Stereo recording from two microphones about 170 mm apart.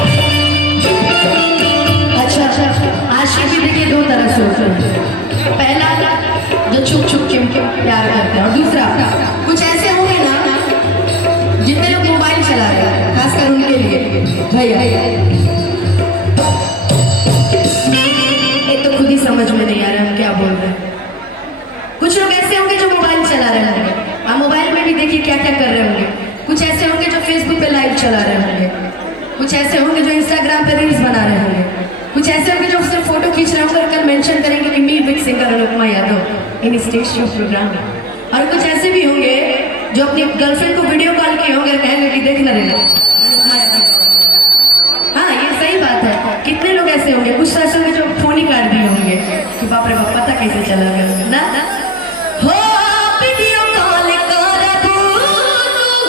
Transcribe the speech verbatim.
अच्छा, आशिकी देखिए दो तरह से होता है। पहला जो छुप छुप के प्यार करते हैं, और दूसरा कुछ ऐसे होंगे ना जितने लोग मोबाइल चला रहे हैं, खासकर उनके लिए भैया ये तो खुद ही समझ में नहीं आ रहा हम क्या बोल रहे हैं। कुछ लोग ऐसे होंगे जो मोबाइल चला रहे होंगे, और मोबाइल में भी देखिए क्या क्या कर रहे होंगे। कुछ ऐसे होंगे जो फेसबुक पे लाइव चला रहे होंगे, कुछ ऐसे होंगे जो इंस्टाग्राम पे रील्स बना रहे होंगे, कुछ ऐसे होंगे जो सिर्फ फोटो खींच रहे होंगे और कल मेंशन करेंगे कि मी big singer Anupama Yadav in stage show programme. और कुछ ऐसे भी होंगे जो अपनी गर्लफ्रेंड को वीडियो कॉल किए होंगे, कहेंगे कि देख ना रहेगा। हाँ ये सही बात है, कितने लोग ऐसे होंगे। कुछ ऐसे होंगे जो फोन ही काट दिए होंगे कि बाप रे बाप पता कैसे चला गया ना।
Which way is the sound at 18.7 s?
60° left (ahead or behind).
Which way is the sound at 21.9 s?
55° left (ahead or behind).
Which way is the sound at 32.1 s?
65° left (ahead or behind).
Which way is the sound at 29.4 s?
65° left (ahead or behind).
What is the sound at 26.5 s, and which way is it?
A woman's voice, 65° left (ahead or behind).